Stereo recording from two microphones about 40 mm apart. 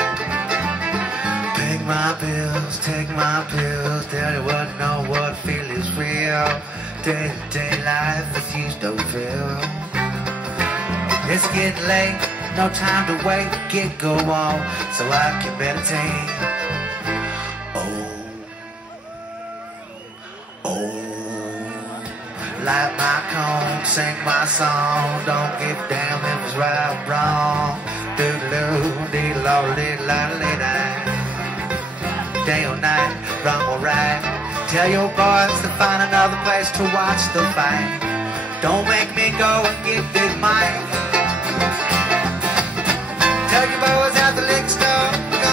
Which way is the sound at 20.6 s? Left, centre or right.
Right.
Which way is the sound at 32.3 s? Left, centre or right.
Right.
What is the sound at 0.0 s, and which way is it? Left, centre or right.
Music, right.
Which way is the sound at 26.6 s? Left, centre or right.
Right.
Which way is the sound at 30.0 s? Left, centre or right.
Right.